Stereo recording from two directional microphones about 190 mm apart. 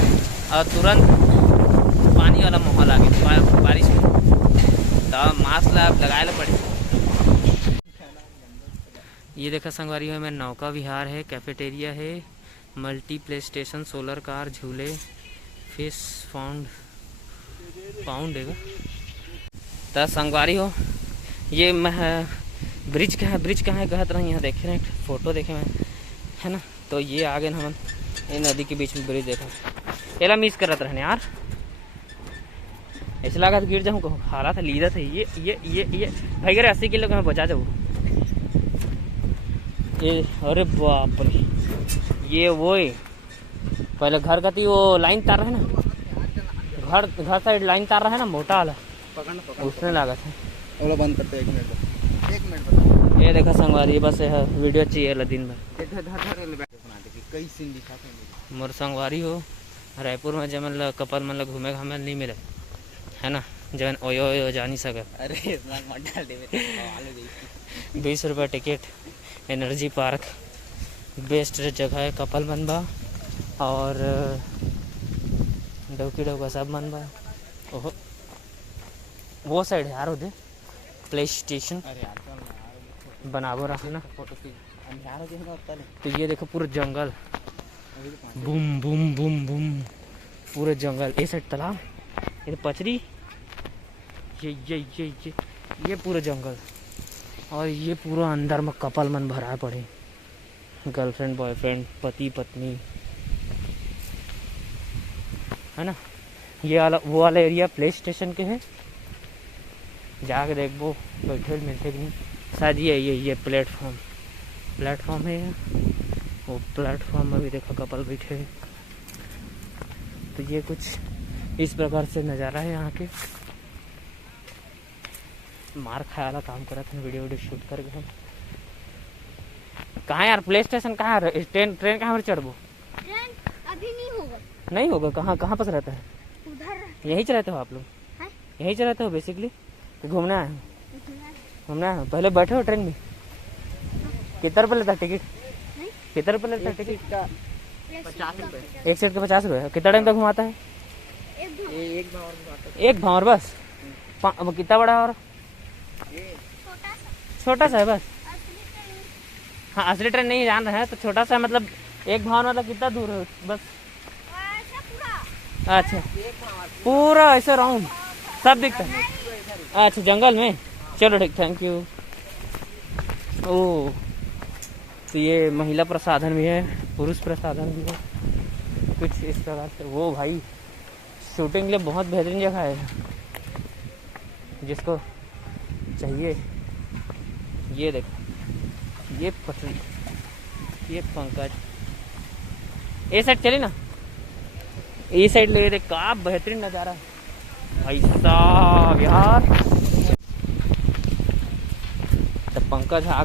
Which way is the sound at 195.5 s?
10° right (ahead or behind).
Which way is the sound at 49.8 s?
15° right (ahead or behind).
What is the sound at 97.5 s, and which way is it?
Speech, centre (ahead or behind).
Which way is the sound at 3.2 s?
5° left (ahead or behind).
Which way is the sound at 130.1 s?
Centre (ahead or behind).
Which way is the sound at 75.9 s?
15° left (ahead or behind).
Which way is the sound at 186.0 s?
15° right (ahead or behind).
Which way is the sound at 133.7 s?
30° right (ahead or behind).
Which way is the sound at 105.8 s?
5° right (ahead or behind).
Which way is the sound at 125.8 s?
Centre (ahead or behind).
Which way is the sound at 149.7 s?
10° left (ahead or behind).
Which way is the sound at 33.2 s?
15° right (ahead or behind).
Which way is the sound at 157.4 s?
10° right (ahead or behind).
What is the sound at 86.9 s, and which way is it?
Speech, centre (ahead or behind).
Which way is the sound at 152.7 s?
30° right (ahead or behind).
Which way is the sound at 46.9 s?
20° right (ahead or behind).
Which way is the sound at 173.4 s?
15° right (ahead or behind).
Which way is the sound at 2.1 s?
5° left (ahead or behind).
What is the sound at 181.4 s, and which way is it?
Speech, 20° right (ahead or behind).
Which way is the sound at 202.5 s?
25° right (ahead or behind).